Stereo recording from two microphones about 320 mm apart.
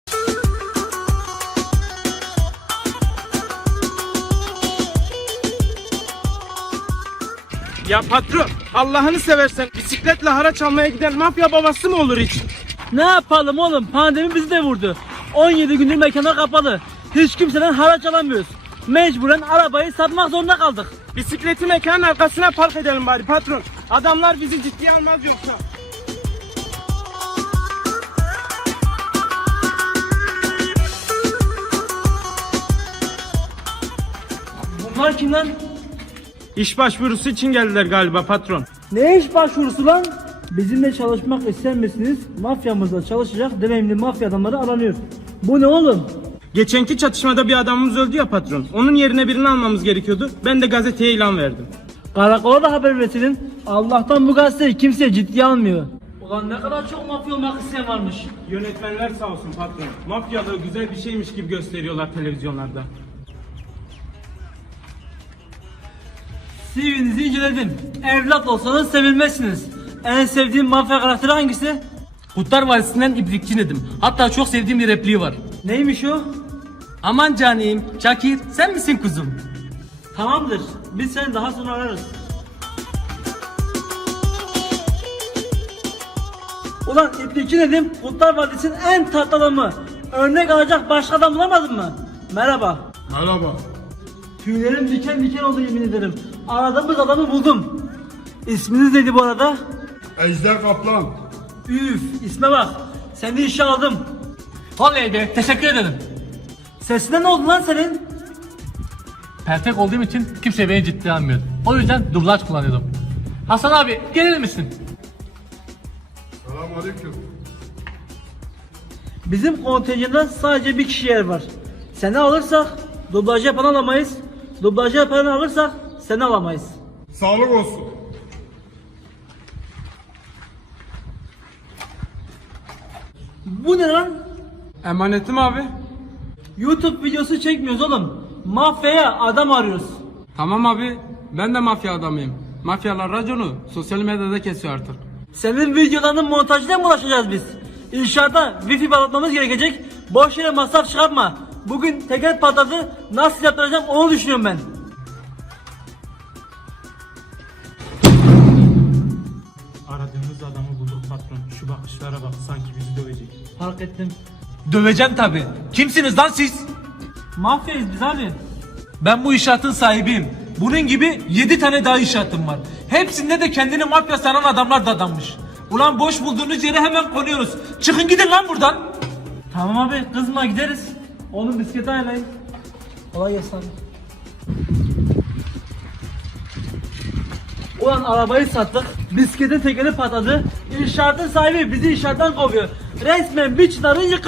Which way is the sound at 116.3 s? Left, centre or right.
Centre.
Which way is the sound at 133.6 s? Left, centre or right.
Centre.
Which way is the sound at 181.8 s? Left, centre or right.
Centre.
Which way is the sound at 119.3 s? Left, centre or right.
Centre.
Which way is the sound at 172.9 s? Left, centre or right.
Centre.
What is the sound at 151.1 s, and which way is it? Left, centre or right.
A man's voice, centre.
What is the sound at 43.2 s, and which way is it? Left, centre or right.
A man's voice, centre.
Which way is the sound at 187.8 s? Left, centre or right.
Centre.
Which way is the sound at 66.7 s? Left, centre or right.
Centre.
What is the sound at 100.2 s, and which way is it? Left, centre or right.
Speech, left.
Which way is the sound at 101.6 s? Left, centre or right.
Centre.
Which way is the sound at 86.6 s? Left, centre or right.
Centre.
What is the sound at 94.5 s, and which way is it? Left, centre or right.
A man's voice, centre.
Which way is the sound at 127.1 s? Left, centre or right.
Left.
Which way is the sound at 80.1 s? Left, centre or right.
Centre.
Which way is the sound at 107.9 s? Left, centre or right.
Centre.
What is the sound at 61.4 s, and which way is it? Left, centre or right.
A man's voice, centre.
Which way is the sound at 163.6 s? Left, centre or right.
Centre.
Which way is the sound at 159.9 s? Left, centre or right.
Centre.